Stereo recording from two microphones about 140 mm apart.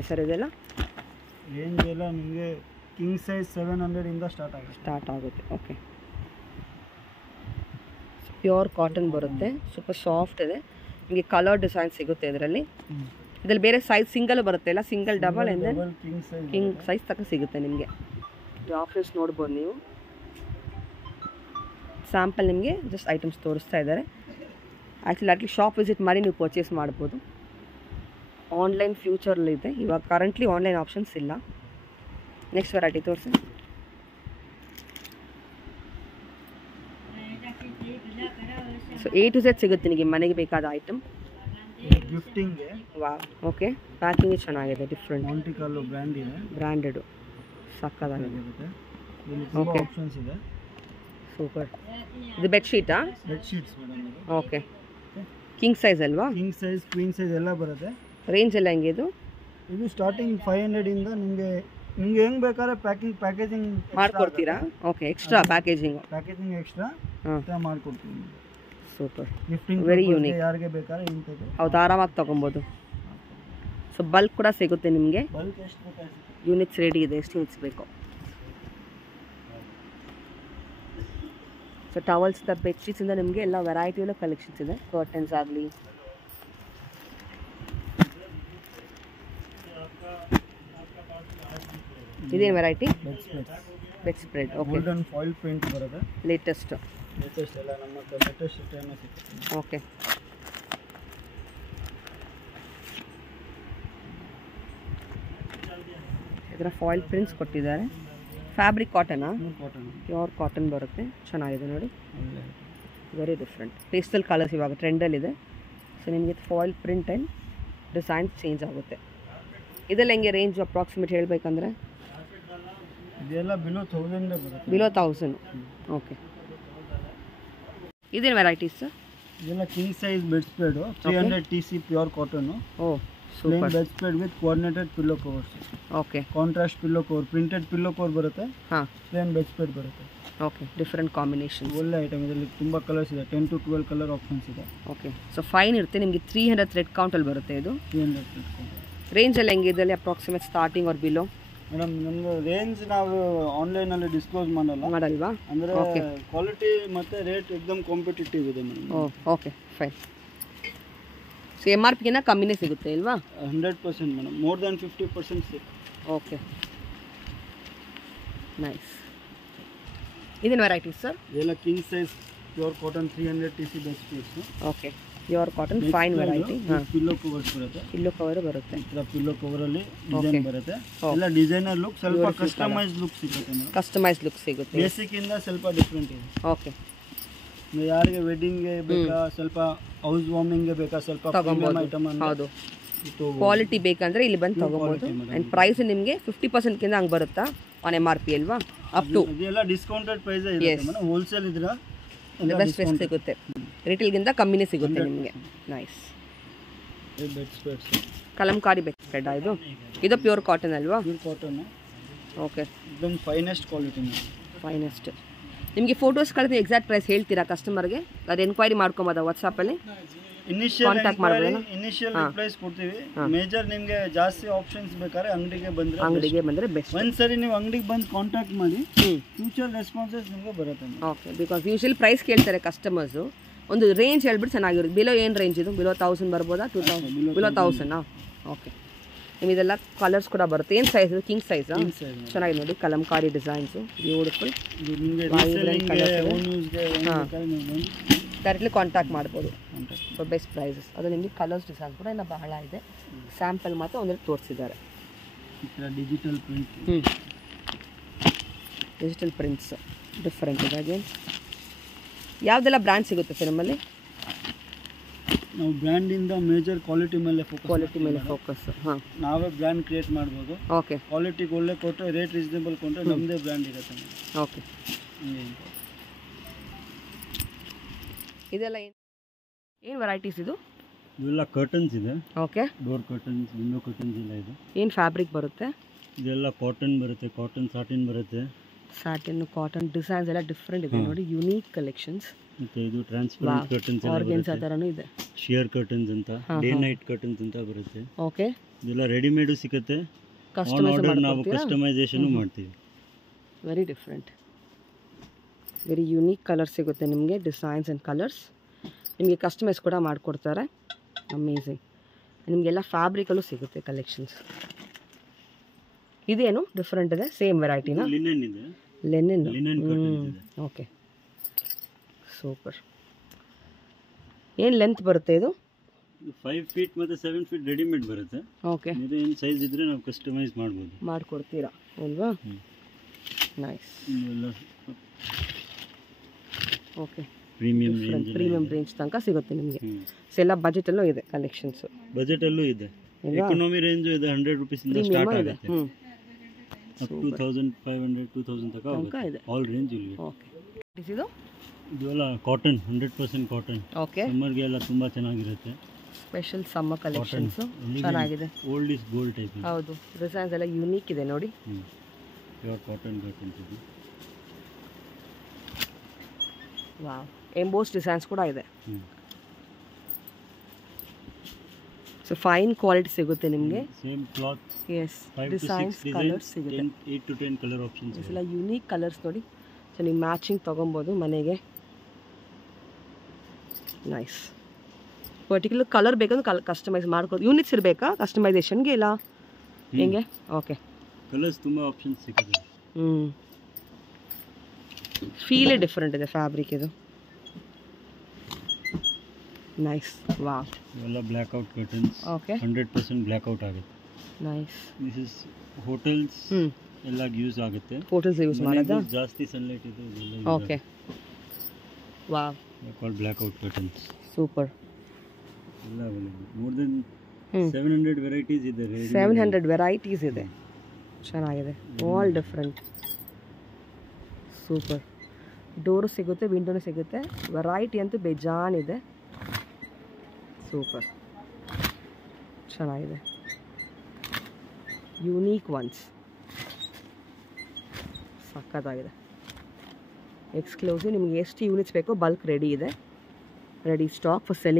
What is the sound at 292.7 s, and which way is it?
Speech, 50° right (ahead or behind).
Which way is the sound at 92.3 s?
10° right (ahead or behind).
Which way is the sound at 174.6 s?
5° left (ahead or behind).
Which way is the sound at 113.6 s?
Centre (ahead or behind).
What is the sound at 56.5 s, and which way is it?
A man's voice, 25° right (ahead or behind).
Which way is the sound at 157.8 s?
45° right (ahead or behind).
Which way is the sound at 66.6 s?
15° right (ahead or behind).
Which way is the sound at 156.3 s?
15° right (ahead or behind).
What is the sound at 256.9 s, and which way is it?
Speech, centre (ahead or behind).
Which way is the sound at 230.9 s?
5° right (ahead or behind).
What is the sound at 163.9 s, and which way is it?
Speech, 40° right (ahead or behind).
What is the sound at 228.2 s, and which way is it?
Speech, 15° left (ahead or behind).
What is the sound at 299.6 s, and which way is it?
Speech, 90° right.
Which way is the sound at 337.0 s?
Centre (ahead or behind).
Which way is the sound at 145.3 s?
5° right (ahead or behind).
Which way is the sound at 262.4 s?
5° right (ahead or behind).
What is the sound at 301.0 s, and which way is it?
Speech, 90° right.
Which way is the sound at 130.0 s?
10° left (ahead or behind).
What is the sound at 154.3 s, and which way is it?
Speech, 5° left (ahead or behind).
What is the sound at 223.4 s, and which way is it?
Speech, 15° right (ahead or behind).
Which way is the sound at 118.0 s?
10° left (ahead or behind).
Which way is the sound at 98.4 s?
25° right (ahead or behind).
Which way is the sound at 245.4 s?
25° right (ahead or behind).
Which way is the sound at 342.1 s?
90° right.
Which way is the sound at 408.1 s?
10° right (ahead or behind).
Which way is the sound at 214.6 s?
5° left (ahead or behind).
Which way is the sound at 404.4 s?
15° right (ahead or behind).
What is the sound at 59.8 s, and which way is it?
A man's voice, 35° right (ahead or behind).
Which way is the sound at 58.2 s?
Centre (ahead or behind).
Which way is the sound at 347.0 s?
90° right.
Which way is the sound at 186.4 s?
15° right (ahead or behind).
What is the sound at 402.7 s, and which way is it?
Speech, 90° right.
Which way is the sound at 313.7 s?
25° right (ahead or behind).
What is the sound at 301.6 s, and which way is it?
Speech, 70° right (ahead or behind).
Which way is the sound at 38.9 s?
10° left (ahead or behind).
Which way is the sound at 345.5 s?
10° right (ahead or behind).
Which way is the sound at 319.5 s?
35° right (ahead or behind).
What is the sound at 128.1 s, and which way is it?
Speech, 5° left (ahead or behind).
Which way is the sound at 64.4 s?
5° left (ahead or behind).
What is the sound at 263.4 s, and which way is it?
Speech, 5° left (ahead or behind).